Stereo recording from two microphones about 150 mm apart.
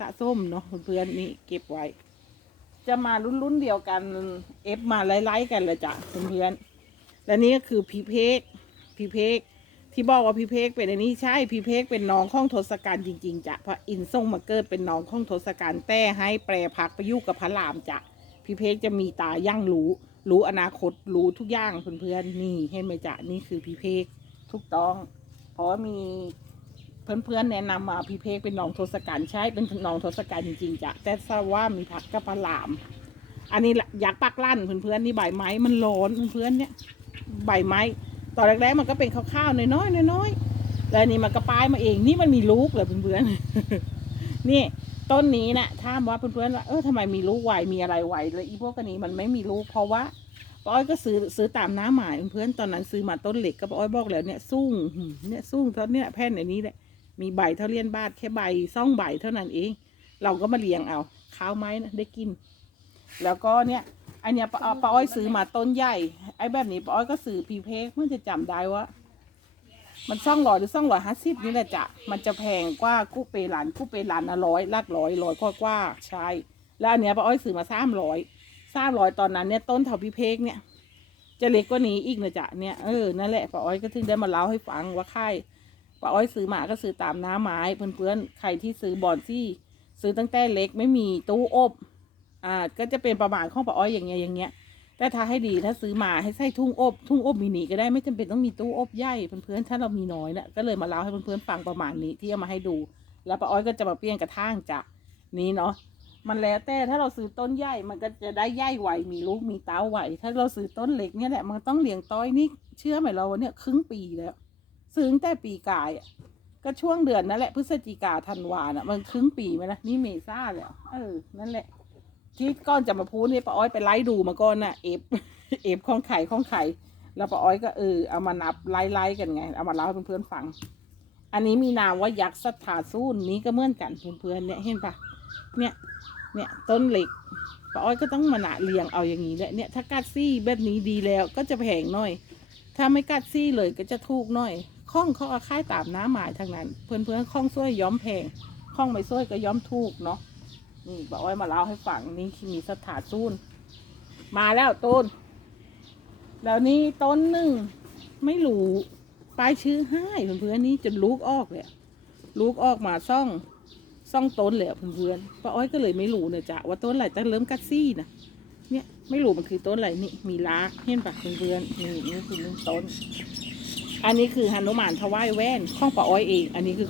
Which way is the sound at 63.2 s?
30° left (ahead or behind).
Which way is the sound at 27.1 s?
30° left (ahead or behind).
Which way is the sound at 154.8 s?
30° left (ahead or behind).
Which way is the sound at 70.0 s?
35° left (ahead or behind).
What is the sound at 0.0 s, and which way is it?
Speech, 40° left (ahead or behind).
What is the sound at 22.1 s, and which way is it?
Speech, 40° left (ahead or behind).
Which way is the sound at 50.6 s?
45° left (ahead or behind).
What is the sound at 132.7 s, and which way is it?
A woman's voice, 35° left (ahead or behind).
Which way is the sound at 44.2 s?
45° left (ahead or behind).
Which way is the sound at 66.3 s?
35° left (ahead or behind).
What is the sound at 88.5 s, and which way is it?
A woman's voice, 30° left (ahead or behind).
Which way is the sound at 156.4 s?
35° left (ahead or behind).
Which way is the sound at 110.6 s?
25° left (ahead or behind).